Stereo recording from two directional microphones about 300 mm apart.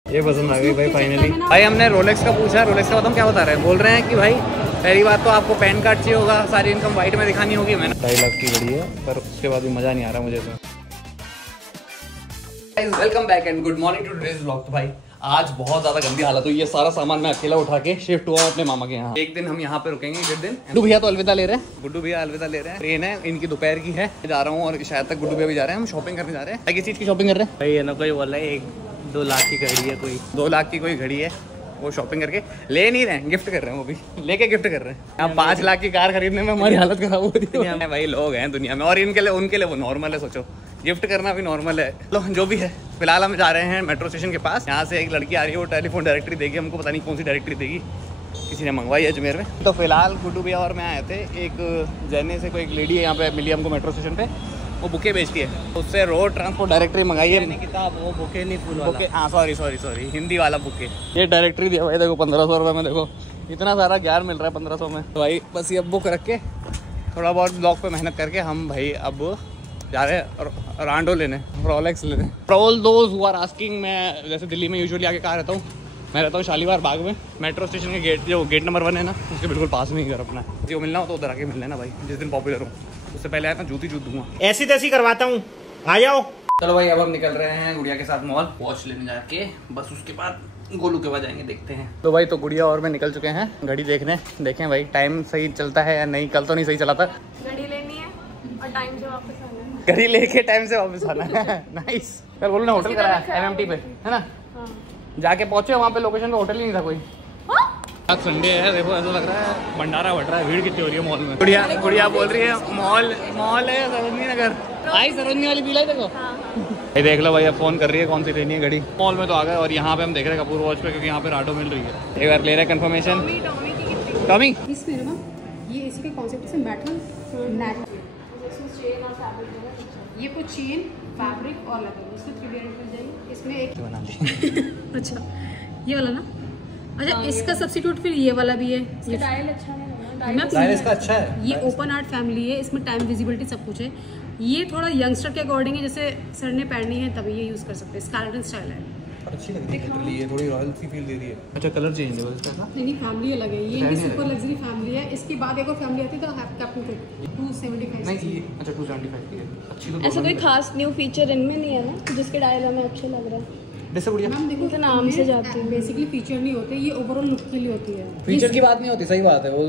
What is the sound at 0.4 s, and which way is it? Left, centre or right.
Speech, centre.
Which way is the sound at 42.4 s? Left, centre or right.
Centre.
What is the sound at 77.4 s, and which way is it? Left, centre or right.
Speech, centre.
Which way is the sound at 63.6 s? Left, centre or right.
Centre.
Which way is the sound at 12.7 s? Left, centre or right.
Centre.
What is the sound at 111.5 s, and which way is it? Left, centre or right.
A man's voice, centre.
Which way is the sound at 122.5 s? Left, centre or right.
Right.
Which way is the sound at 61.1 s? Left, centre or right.
Centre.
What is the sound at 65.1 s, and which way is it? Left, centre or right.
Speech, centre.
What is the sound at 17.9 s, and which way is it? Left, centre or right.
Speech, centre.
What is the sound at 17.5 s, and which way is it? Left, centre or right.
Speech, left.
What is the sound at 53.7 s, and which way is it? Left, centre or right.
A man's voice, centre.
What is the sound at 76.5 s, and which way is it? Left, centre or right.
A man's voice, centre.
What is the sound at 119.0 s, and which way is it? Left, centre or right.
A man's voice, centre.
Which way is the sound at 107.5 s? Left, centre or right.
Centre.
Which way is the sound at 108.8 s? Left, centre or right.
Centre.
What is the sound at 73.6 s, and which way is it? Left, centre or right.
A man's voice, centre.